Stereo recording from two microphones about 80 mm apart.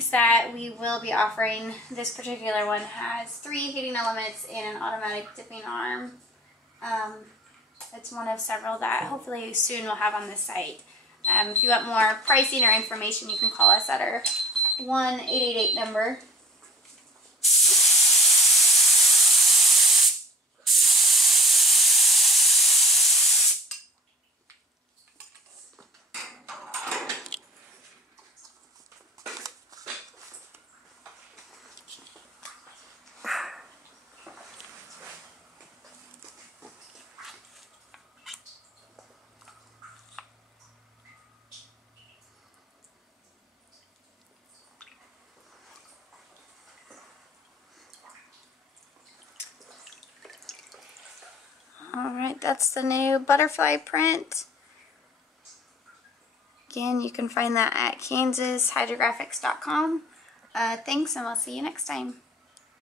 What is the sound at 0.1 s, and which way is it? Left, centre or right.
A woman's voice, centre.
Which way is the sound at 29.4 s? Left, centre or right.
Right.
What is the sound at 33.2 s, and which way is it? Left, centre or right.
Dog, centre.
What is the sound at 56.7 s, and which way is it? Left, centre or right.
Speech, left.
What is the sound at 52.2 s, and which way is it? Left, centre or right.
Speech, left.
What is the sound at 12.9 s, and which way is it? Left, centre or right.
A woman's voice, left.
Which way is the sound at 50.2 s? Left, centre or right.
Centre.